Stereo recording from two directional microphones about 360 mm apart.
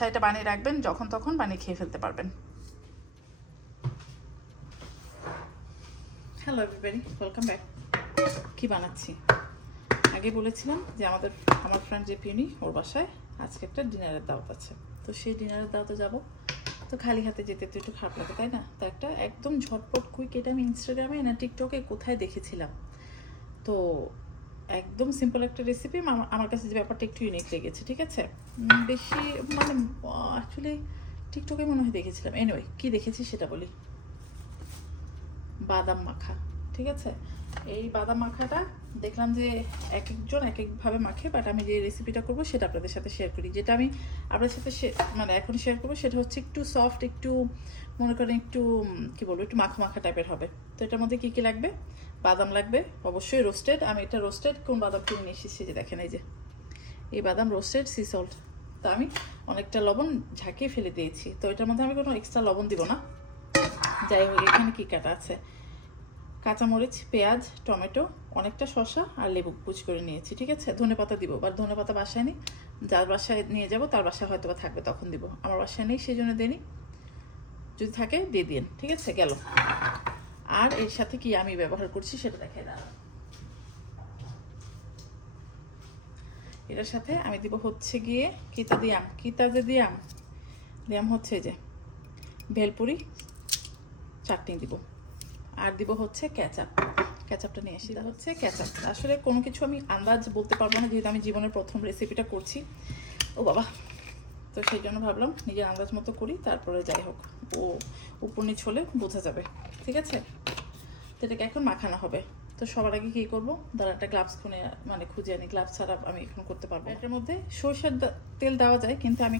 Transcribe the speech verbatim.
এটা বানিয়ে রাখবেন, যখন তখন বানিয়ে খেয়ে ফেলতে পারবেন। Hello everybody, welcome back. কি বানাচ্ছি আগে বলেছিলাম যে আমাদের আমার ফ্রেন্ড যে পিউনি, ওর বাসায় আজকে একটা ডিনারের দাওয়াত আছে। তো সেই ডিনারের দাওয়াতে যাব, তো খালি হাতে যেতে তো একটু খারাপ লাগে, তাই না? তো একটা একদম ঝটপট কুইক, এটা আমি ইনস্টাগ্রামে না টিকটকে কোথায় দেখেছিলাম, তো একদম সিম্পল একটা রেসিপি। আমার কাছে যে ব্যাপারটা একটু ইউনিক লেগেছে, ঠিক আছে? বেশি মানে অ্যাকচুয়ালি টিকটকে মনে হয় দেখেছিলাম। এনিওয়ে, কি দেখেছি সেটা বলি। বাদাম মাখা, ঠিক আছে? এই বাদাম মাখাটা দেখলাম যে এক একজন এক একভাবে মাখে, বাট আমি যে রেসিপিটা করবো সেটা আপনাদের সাথে শেয়ার করি। যেটা আমি আপনাদের সাথে মানে এখন শেয়ার করবো সেটা হচ্ছে একটু সফট, একটু মনে করেন একটু কি বলবো, একটু মাখা মাখা টাইপের হবে। তো এটার মধ্যে কী কী লাগবে? বাদাম লাগবে অবশ্যই রোস্টেড। আমি এটা রোস্টেড কোন বাদাম কিনে নিয়ে এসেছি, যে দেখেন এই যে এই বাদাম রোস্টেড সি সল্ট। তো আমি অনেকটা লবণ ঝাঁকিয়ে ফেলে দিয়েছি, তো এটার মধ্যে আমি কোনো এক্সট্রা লবণ দিব না। যাই হোক, এখানে কী কাটা আছে? কাঁচামরিচ, পেঁয়াজ, টমেটো, অনেকটা শসা আর লেবু কুচ করে নিয়েছি, ঠিক আছে? ধনে পাতা দিব, বাট ধনে পাতা বাসায় নেই। যার বাসায় নিয়ে যাব তার বাসায় হয়তো বা থাকবে, তখন দিব। আমার বাসায় নেই, সেই জন্য দিইনি। যদি থাকে দিয়ে দিন, ঠিক আছে? গেল। আর এর সাথে কি আমি ব্যবহার করছি সেটা দেখে দাঁড়ান। এটার সাথে আমি দিব হচ্ছে গিয়ে কিতা দিয়াম, কিতা যে দিয়াম দিয়াম হচ্ছে যে ভেলপুরি চাটনি দিব, আর দিব হচ্ছে ক্যাচাপ। ক্যাচাপটা নিয়ে আসি, হচ্ছে ক্যাচাপ। আসলে কোনো কিছু আমি আন্দাজ বলতে পারবো না, যেহেতু আমি জীবনের প্রথম রেসিপিটা করছি। ও বাবা, তো সেই জন্য ভাবলাম নিজের আন্দাজ মতো করি, তারপরে যাই হোক ও উপর নিচ হলে বোঝা যাবে, ঠিক আছে? তো এটাকে এখন মাখানো হবে। তো সবার আগে কী করবো, দাঁড়া একটা গ্লাভস খুনে মানে খুঁজে আনি, গ্লাভস ছাড়া আমি এখন করতে পারবো। এটার মধ্যে সরষের তেল দেওয়া যায়, কিন্তু আমি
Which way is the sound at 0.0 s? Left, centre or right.
Centre.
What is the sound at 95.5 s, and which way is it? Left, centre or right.
Speech, left.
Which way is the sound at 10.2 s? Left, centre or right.
Left.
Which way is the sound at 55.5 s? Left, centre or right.
Left.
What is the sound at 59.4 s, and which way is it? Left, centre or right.
A woman's voice, left.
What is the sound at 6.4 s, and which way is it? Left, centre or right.
A woman's voice, left.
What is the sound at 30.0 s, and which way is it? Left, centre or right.
A woman's voice, left.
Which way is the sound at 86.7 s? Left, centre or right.
Left.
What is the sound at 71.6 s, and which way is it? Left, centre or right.
Speech, left.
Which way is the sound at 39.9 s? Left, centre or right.
Left.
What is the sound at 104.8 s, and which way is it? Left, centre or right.
Speech, left.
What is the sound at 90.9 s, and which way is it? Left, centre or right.
Speech, left.